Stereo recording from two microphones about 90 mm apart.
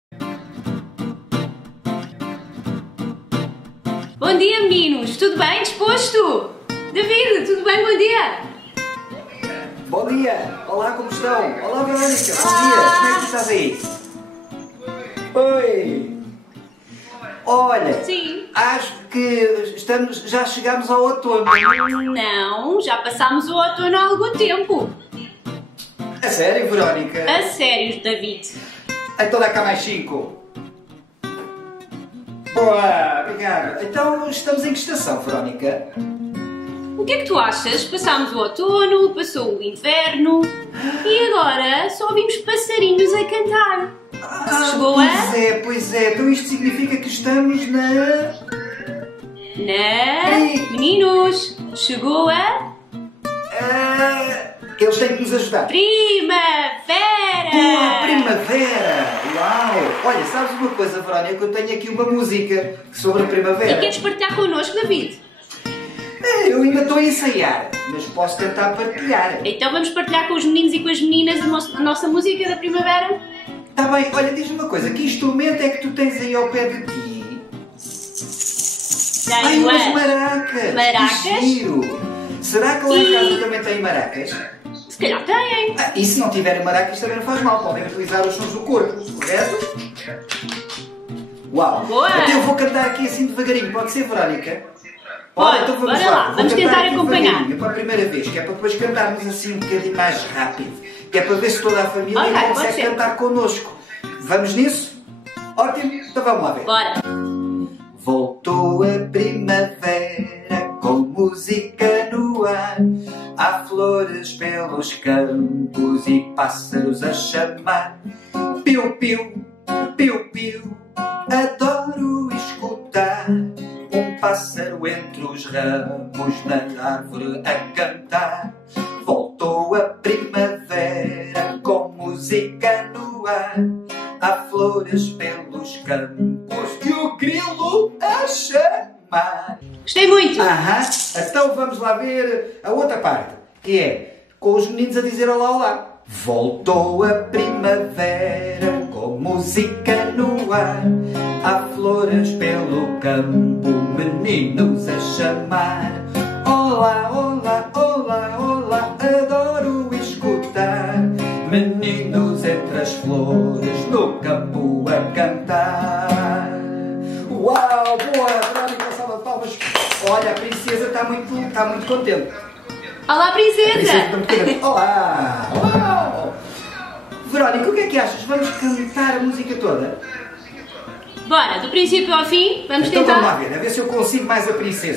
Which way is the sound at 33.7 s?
5° left (ahead or behind).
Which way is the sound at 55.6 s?
Centre (ahead or behind).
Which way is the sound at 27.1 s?
Centre (ahead or behind).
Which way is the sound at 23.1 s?
Centre (ahead or behind).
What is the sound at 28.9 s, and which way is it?
Music, centre (ahead or behind).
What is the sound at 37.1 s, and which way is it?
A woman's voice, centre (ahead or behind).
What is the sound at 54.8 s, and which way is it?
Speech, 15° right (ahead or behind).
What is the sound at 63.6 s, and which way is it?
Speech, centre (ahead or behind).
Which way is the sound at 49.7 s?
Centre (ahead or behind).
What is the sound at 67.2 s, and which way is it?
Speech, centre (ahead or behind).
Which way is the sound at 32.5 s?
Centre (ahead or behind).